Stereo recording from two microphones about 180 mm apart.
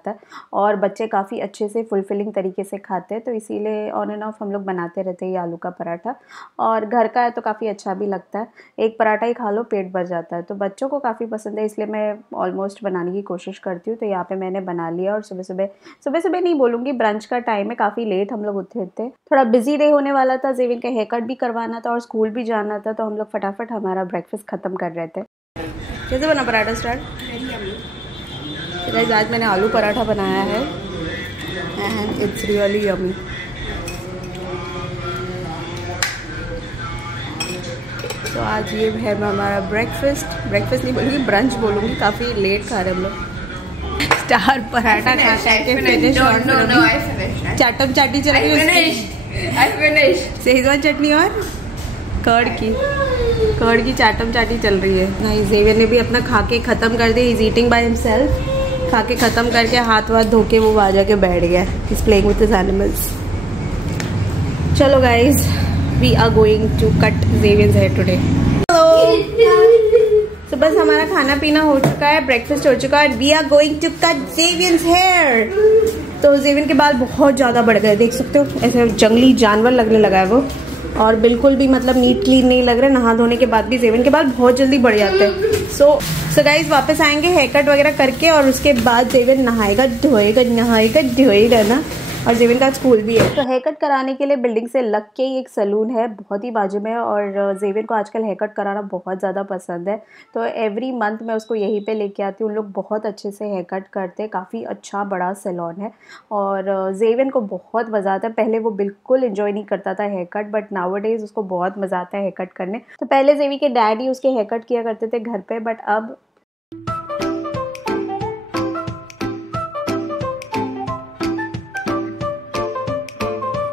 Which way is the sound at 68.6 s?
10° right (ahead or behind).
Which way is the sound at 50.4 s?
50° right (ahead or behind).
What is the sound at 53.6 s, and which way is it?
A woman's voice, 10° right (ahead or behind).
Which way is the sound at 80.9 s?
20° right (ahead or behind).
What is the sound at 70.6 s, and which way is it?
A woman's voice, 15° right (ahead or behind).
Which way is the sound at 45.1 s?
15° right (ahead or behind).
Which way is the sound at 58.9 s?
10° right (ahead or behind).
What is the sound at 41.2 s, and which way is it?
A woman's voice, 10° right (ahead or behind).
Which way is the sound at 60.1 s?
25° right (ahead or behind).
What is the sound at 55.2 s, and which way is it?
A woman's voice, 25° right (ahead or behind).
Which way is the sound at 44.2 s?
Centre (ahead or behind).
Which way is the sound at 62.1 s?
10° right (ahead or behind).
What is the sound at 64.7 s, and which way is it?
A woman's voice, 5° right (ahead or behind).